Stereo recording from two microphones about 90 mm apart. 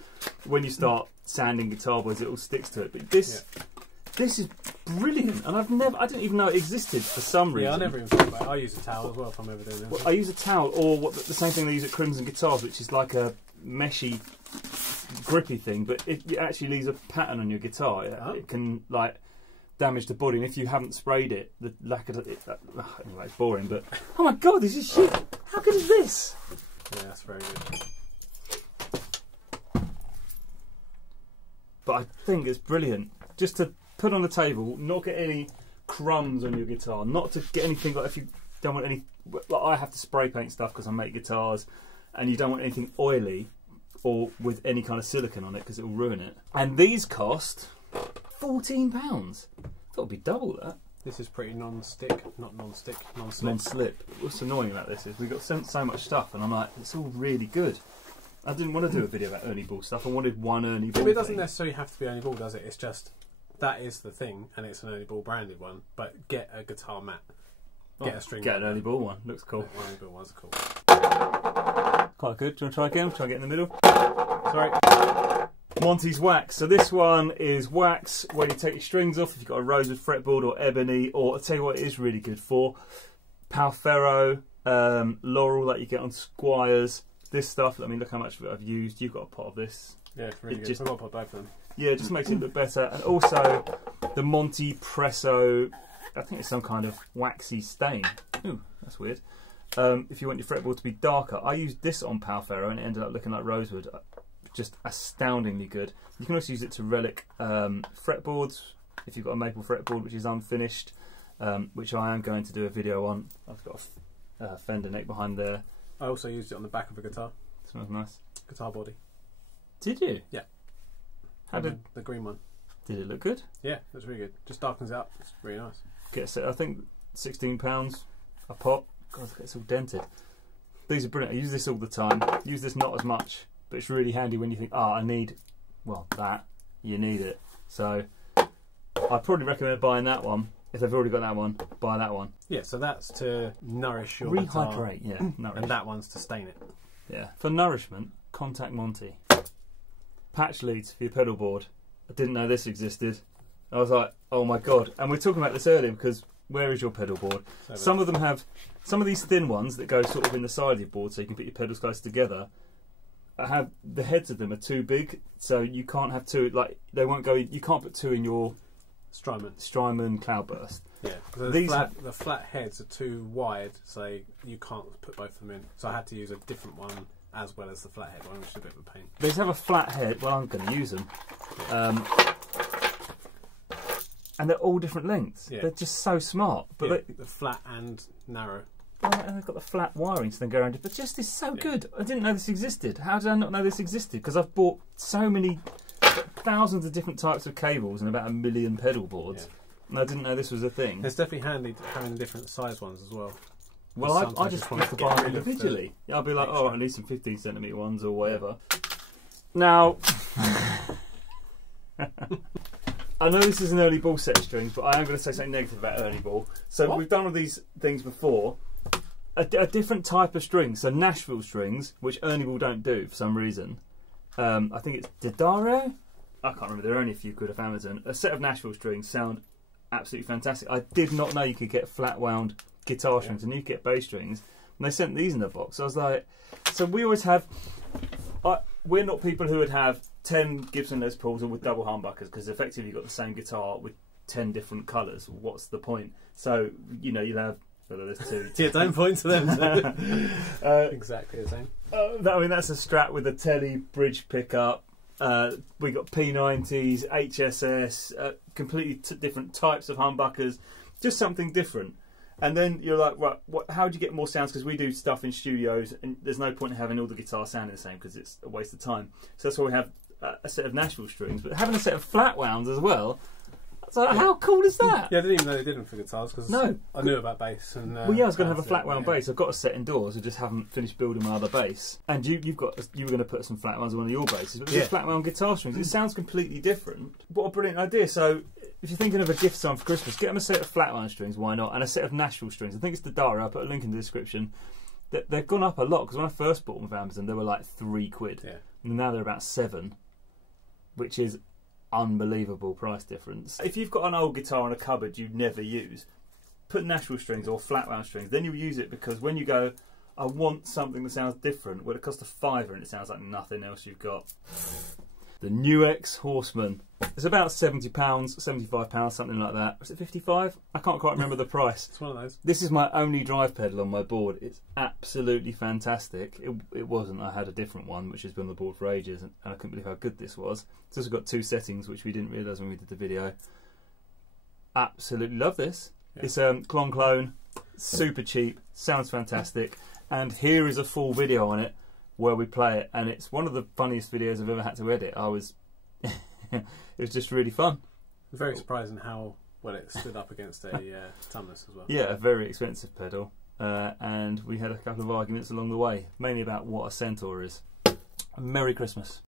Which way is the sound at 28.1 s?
60° right (ahead or behind).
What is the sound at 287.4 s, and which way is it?
Speech, 45° right (ahead or behind).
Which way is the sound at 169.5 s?
40° right (ahead or behind).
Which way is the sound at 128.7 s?
30° right (ahead or behind).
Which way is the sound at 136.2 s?
50° right (ahead or behind).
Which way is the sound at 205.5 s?
50° right (ahead or behind).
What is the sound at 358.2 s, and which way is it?
Speech, 45° right (ahead or behind).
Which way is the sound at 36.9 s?
55° right (ahead or behind).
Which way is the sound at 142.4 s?
30° left (ahead or behind).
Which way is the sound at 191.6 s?
30° right (ahead or behind).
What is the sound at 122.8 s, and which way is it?
Speech, 45° right (ahead or behind).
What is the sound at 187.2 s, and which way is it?
Speech, 30° left (ahead or behind).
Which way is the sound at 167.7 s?
45° right (ahead or behind).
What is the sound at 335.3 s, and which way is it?
Speech, 45° right (ahead or behind).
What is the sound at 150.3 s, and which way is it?
Speech, 45° right (ahead or behind).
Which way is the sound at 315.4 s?
50° right (ahead or behind).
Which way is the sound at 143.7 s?
30° left (ahead or behind).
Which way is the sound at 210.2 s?
35° right (ahead or behind).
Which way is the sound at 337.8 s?
35° right (ahead or behind).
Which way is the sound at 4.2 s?
50° right (ahead or behind).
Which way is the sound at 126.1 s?
45° right (ahead or behind).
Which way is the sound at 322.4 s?
50° right (ahead or behind).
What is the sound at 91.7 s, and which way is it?
Speech, 45° right (ahead or behind).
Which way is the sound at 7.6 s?
35° left (ahead or behind).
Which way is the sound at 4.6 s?
35° right (ahead or behind).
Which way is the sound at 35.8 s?
65° right (ahead or behind).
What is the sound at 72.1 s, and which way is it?
Speech, 40° right (ahead or behind).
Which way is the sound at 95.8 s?
20° right (ahead or behind).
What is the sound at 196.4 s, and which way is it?
Speech, 50° right (ahead or behind).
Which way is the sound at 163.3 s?
55° right (ahead or behind).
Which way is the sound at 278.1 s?
40° right (ahead or behind).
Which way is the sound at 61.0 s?
35° left (ahead or behind).